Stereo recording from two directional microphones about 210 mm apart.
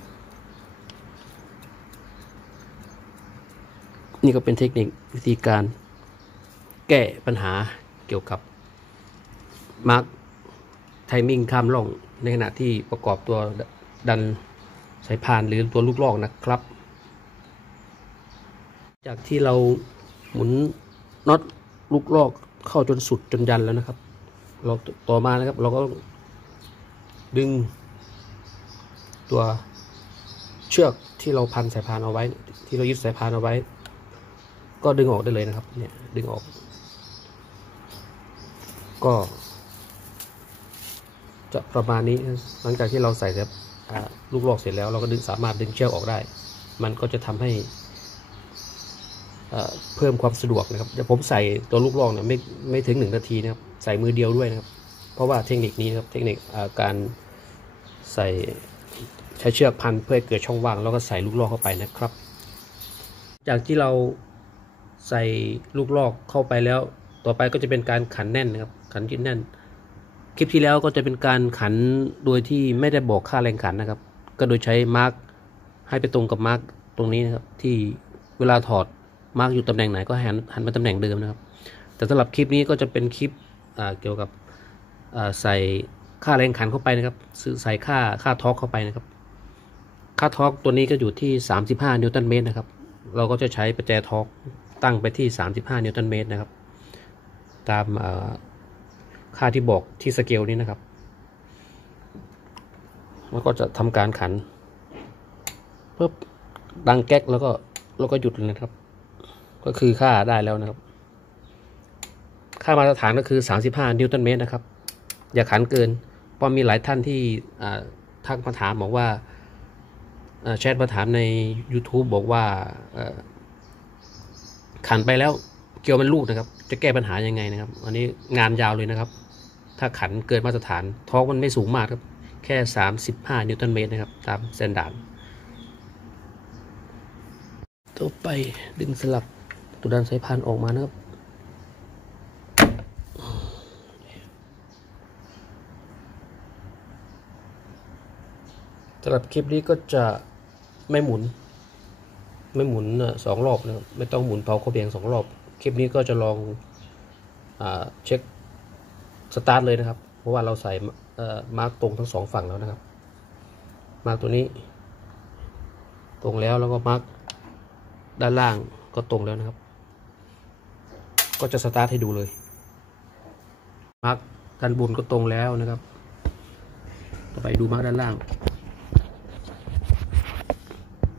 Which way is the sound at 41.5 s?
10° left (ahead or behind).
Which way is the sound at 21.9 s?
5° left (ahead or behind).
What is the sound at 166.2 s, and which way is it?
Speech, 10° left (ahead or behind).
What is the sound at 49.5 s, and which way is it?
Speech, 10° left (ahead or behind).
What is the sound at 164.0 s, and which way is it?
Speech, 10° left (ahead or behind).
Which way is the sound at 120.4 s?
Centre (ahead or behind).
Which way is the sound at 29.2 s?
10° left (ahead or behind).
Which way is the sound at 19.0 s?
5° left (ahead or behind).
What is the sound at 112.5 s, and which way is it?
Speech, 5° left (ahead or behind).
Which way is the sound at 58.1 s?
10° left (ahead or behind).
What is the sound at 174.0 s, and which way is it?
Speech, 15° left (ahead or behind).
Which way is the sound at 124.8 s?
5° left (ahead or behind).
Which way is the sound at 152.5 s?
5° left (ahead or behind).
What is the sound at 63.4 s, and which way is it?
Speech, 5° left (ahead or behind).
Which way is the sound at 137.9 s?
Centre (ahead or behind).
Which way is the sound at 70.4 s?
10° left (ahead or behind).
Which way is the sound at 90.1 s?
5° left (ahead or behind).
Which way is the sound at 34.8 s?
5° left (ahead or behind).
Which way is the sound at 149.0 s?
5° left (ahead or behind).